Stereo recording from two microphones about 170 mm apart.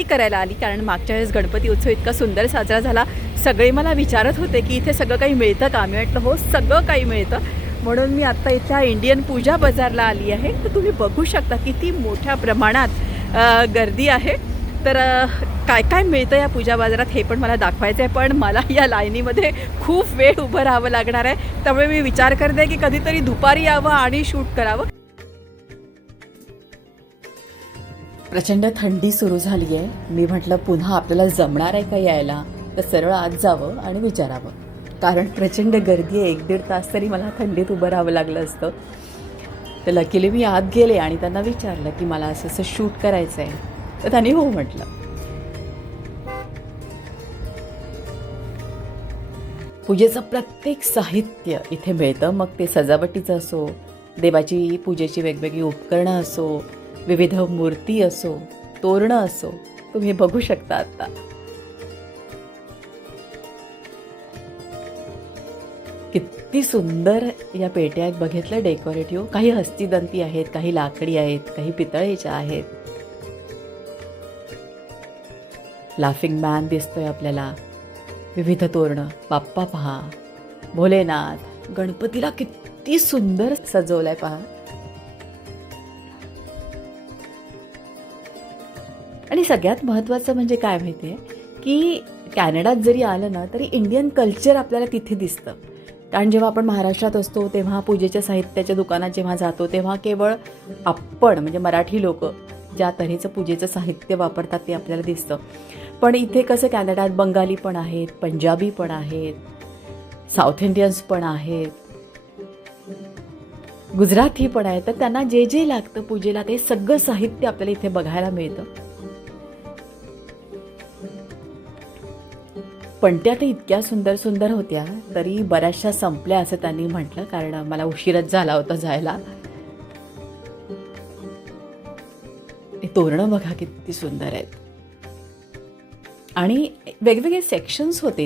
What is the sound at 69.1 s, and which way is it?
Speech, 5° right (ahead or behind).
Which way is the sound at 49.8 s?
Centre (ahead or behind).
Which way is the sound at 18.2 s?
5° right (ahead or behind).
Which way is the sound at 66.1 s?
10° right (ahead or behind).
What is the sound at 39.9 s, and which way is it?
A woman's voice, centre (ahead or behind).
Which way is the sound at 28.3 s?
30° right (ahead or behind).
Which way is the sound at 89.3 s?
5° right (ahead or behind).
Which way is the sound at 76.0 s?
10° right (ahead or behind).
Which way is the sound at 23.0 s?
Centre (ahead or behind).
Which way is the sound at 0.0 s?
5° left (ahead or behind).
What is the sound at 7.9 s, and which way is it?
Speech, 15° left (ahead or behind).